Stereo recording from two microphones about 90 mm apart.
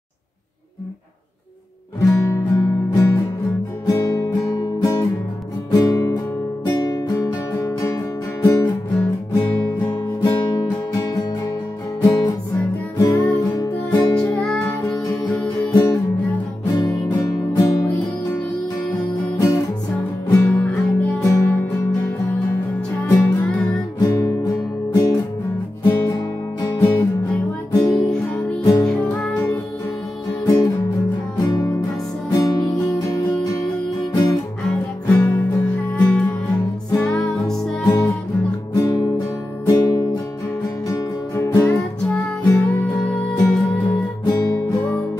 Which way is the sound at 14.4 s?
10° left (ahead or behind).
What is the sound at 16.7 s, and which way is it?
Music, 50° left (ahead or behind).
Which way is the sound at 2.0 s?
40° left (ahead or behind).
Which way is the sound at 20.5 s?
15° left (ahead or behind).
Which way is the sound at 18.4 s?
15° left (ahead or behind).